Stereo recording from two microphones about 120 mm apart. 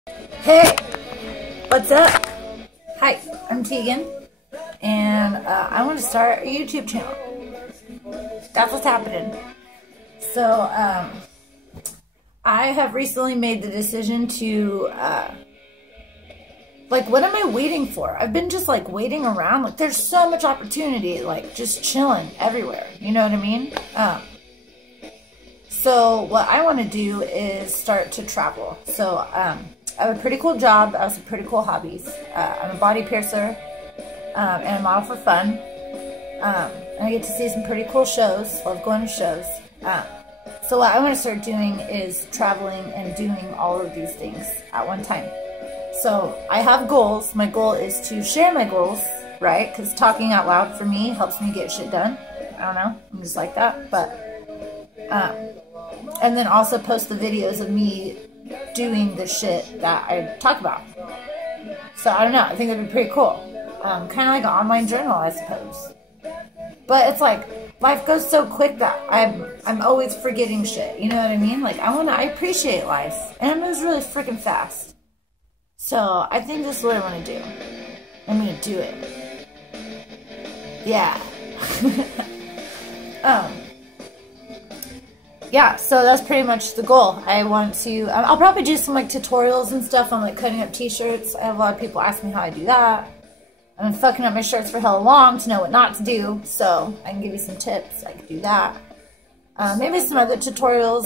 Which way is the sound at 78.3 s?
25° right (ahead or behind).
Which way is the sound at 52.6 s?
40° right (ahead or behind).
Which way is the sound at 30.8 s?
40° right (ahead or behind).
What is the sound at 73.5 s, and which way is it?
A woman's voice, 35° right (ahead or behind).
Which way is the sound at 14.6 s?
25° right (ahead or behind).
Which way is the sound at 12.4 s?
30° right (ahead or behind).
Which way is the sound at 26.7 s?
40° right (ahead or behind).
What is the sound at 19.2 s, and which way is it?
A woman's voice, 40° right (ahead or behind).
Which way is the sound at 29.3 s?
45° right (ahead or behind).